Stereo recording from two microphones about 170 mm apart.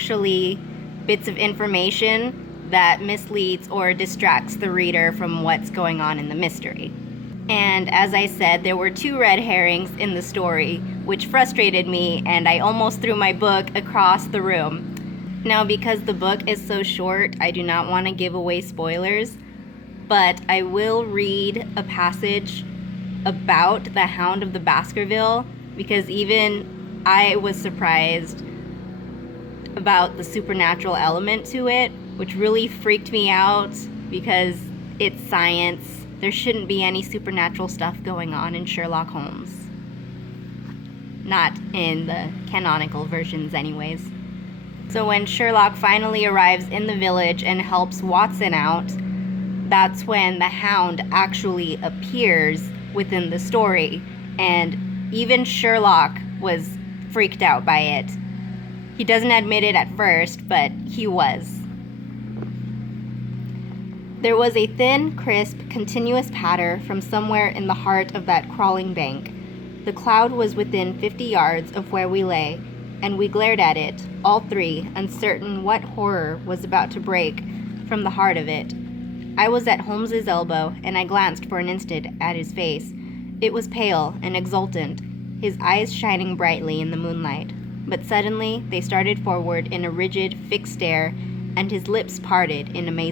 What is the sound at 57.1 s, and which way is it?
A woman's voice, 15° left (ahead or behind).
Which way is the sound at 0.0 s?
15° left (ahead or behind).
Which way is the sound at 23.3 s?
15° left (ahead or behind).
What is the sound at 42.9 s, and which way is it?
Speech, 40° left (ahead or behind).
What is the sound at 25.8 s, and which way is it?
A woman's voice, 15° left (ahead or behind).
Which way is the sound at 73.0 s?
10° left (ahead or behind).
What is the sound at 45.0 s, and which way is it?
A woman's voice, 15° left (ahead or behind).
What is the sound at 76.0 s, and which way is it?
Speech, 35° left (ahead or behind).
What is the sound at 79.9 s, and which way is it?
Speech, 10° left (ahead or behind).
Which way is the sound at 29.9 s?
15° left (ahead or behind).